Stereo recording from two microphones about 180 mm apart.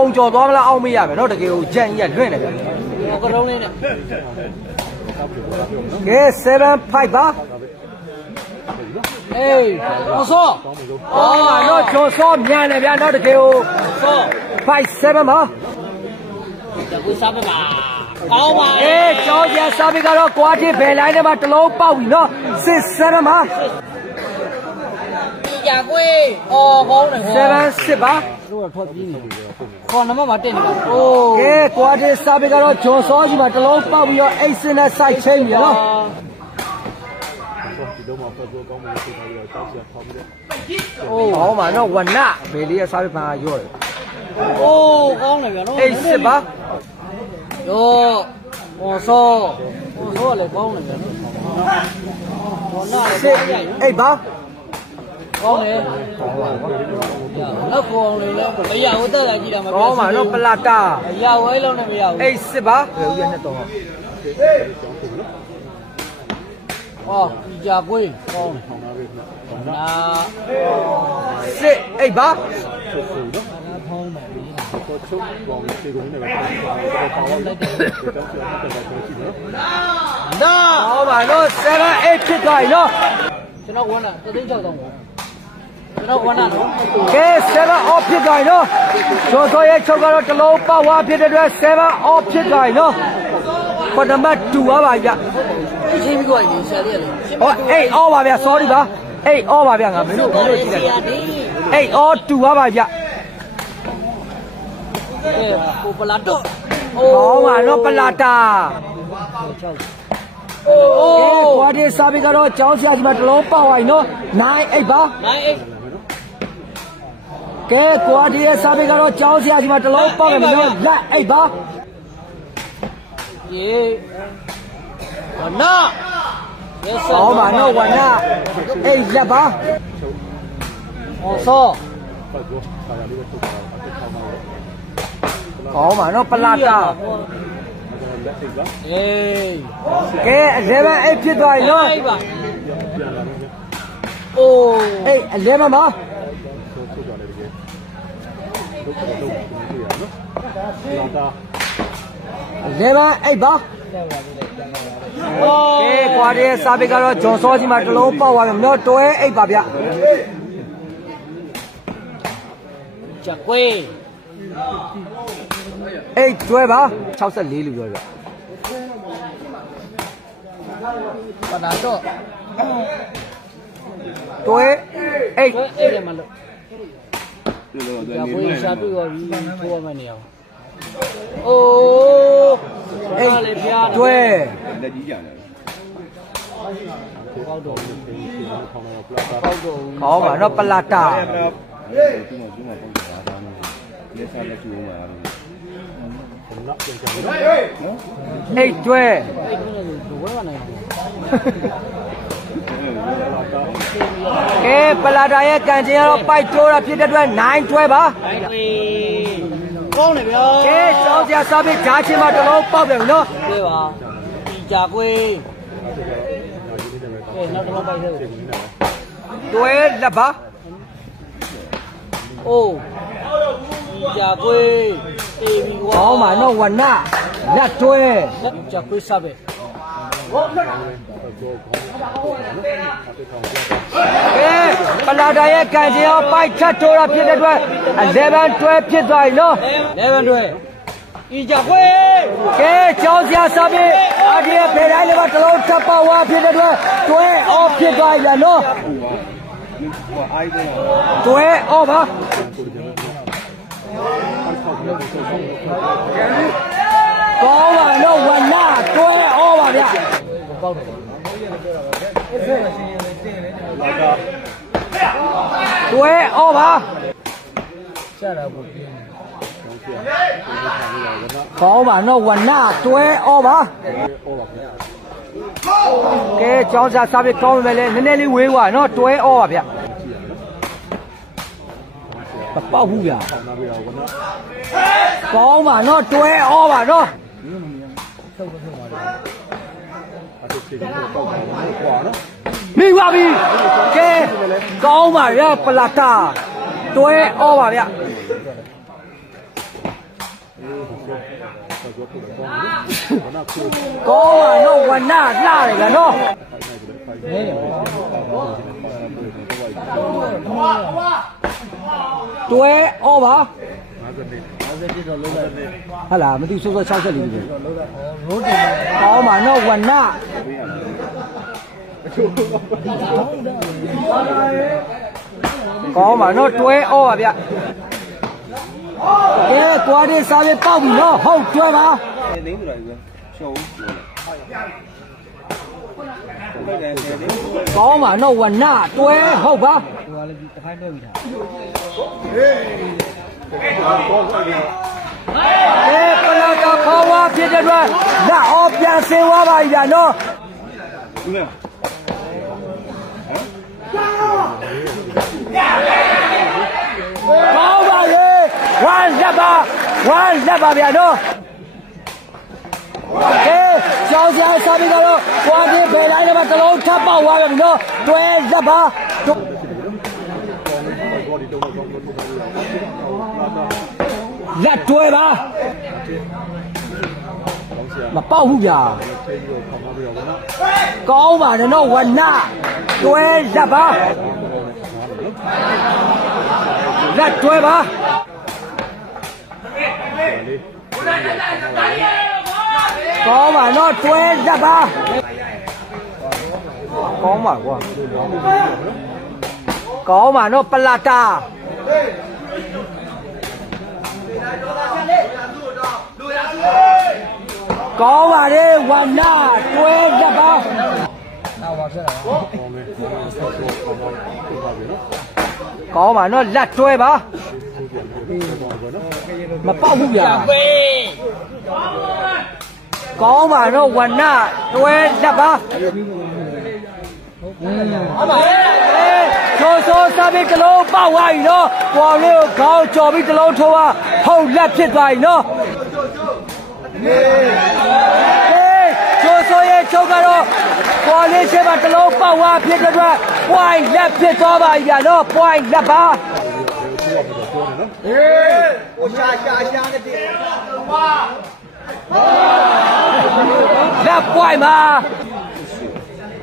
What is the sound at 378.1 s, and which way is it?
A woman's voice, 25° right (ahead or behind).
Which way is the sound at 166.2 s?
15° right (ahead or behind).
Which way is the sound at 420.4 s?
25° left (ahead or behind).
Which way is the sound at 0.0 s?
Centre (ahead or behind).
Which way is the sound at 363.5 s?
15° right (ahead or behind).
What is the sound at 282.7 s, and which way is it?
Speech, 35° right (ahead or behind).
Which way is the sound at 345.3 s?
Centre (ahead or behind).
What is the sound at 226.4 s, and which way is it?
A man's voice, 20° right (ahead or behind).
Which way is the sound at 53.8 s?
20° right (ahead or behind).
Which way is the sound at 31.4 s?
15° right (ahead or behind).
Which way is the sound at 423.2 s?
20° right (ahead or behind).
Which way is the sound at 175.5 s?
35° left (ahead or behind).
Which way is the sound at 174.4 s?
15° right (ahead or behind).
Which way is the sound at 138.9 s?
30° left (ahead or behind).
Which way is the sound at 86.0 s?
30° left (ahead or behind).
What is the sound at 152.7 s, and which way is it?
A man's voice, 25° right (ahead or behind).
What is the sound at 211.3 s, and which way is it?
A man's voice, centre (ahead or behind).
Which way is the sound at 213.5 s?
30° left (ahead or behind).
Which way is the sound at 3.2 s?
35° left (ahead or behind).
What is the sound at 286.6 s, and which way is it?
Speech, centre (ahead or behind).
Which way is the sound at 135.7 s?
20° right (ahead or behind).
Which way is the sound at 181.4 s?
30° left (ahead or behind).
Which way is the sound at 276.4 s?
10° left (ahead or behind).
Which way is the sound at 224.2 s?
30° left (ahead or behind).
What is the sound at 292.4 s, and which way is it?
A man's voice, 5° left (ahead or behind).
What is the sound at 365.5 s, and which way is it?
A man's voice, 25° right (ahead or behind).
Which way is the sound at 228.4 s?
30° left (ahead or behind).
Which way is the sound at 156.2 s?
Centre (ahead or behind).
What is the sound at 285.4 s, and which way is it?
Speech, 30° right (ahead or behind).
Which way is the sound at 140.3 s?
15° right (ahead or behind).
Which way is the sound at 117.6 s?
25° right (ahead or behind).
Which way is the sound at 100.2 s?
35° left (ahead or behind).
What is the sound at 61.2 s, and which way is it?
Speech, 30° left (ahead or behind).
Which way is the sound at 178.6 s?
30° left (ahead or behind).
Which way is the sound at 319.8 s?
25° right (ahead or behind).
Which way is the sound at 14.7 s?
10° right (ahead or behind).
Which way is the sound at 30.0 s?
30° left (ahead or behind).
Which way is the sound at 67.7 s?
30° left (ahead or behind).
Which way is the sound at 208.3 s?
40° left (ahead or behind).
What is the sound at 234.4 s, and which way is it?
A man's voice, centre (ahead or behind).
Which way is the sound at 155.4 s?
40° left (ahead or behind).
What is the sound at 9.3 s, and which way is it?
Speech, 30° left (ahead or behind).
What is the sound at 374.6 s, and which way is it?
A man's voice, 35° right (ahead or behind).